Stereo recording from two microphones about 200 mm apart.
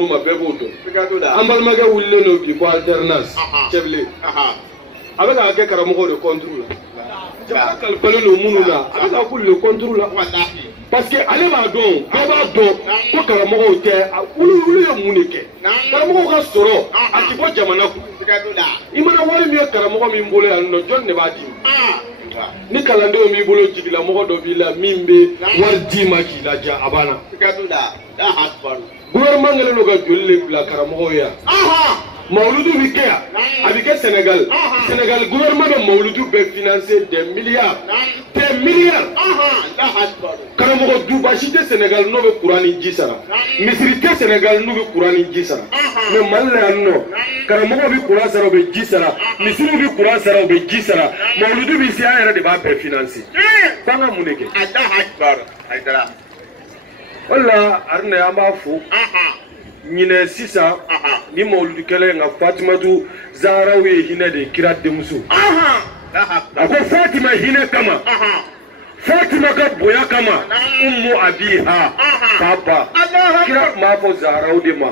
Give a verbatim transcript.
ma bɛɛ b'o dɔn an balimakɛ wulilen don bi ko alternance cɛbilen a bɛ k'a kɛ karamɔgɔw de contre la jamana kalifalen don minnu na a bɛ k'a k'olu de contre la parce que ale b'a dɔn bɛɛ b'a dɔn ko karamɔgɔw tɛ olu olu ye mun de kɛ karamɔgɔw ka sɔrɔ a ti bɔ jamana kun i mana wari min ye karamɔgɔ min bolo yan nɔ jɔn de b'a di ni kalandenw b'i bolo jigilamɔgɔ dɔ b'i la min bɛ wari d'i ma k'i laja a banna gouvernement kɛlen don ka joli de bila karamɔgɔw ye mawuludu bɛ kɛ yan a bɛ kɛ Sénégal Sénégal gouvernement bɛ mawuludu bɛɛ financer des milliards des milliards karamɔgɔ duba si tɛ Sénégal n'o bɛ courant ni ji sara misiri tɛ Sénégal n'o bɛ courant ni ji sara mais Mali la yan nɔ karamɔgɔ bɛ courant sara o bɛ ji sara misiri bɛ courant sara o bɛ ji sara mawuludu bɛ se an yɛrɛ de b'a bɛɛ financer f'an ka mun de kɛ wala arina an b'a fo ɲinɛ sisan ni mawuludu kɛlɛ nka Fatimatu Zaharaw ye hinɛ de kira denmuso a ko Fatima hinɛ kama Fatima ka bonya kama Ummu Abiha fa ba kira m'a fɔ Zaharaw de ma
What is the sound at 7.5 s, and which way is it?
A man's voice, 25° right (ahead or behind).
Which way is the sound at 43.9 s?
25° right (ahead or behind).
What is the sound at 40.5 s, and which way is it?
Speech, 20° right (ahead or behind).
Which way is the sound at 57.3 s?
55° right (ahead or behind).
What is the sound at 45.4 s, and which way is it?
A man's voice, 50° right (ahead or behind).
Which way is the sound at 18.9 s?
25° right (ahead or behind).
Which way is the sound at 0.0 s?
20° right (ahead or behind).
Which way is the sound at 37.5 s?
25° right (ahead or behind).